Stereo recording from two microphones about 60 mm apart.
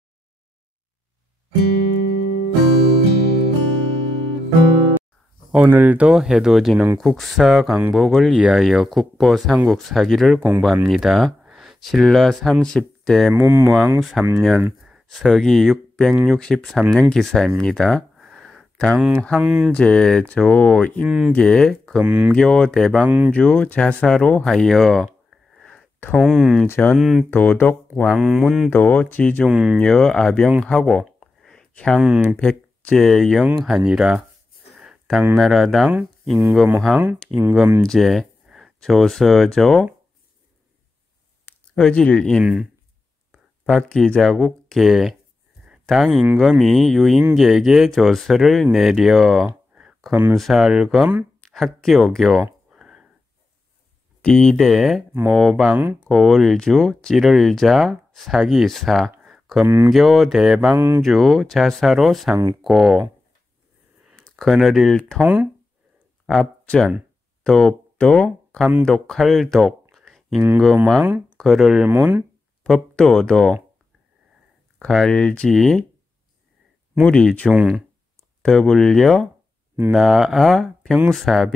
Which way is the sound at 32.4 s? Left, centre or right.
Left.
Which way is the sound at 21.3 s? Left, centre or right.
Centre.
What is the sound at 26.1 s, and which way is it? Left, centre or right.
Speech, centre.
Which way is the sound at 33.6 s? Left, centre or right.
Centre.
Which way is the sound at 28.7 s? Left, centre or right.
Left.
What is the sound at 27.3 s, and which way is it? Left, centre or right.
Speech, left.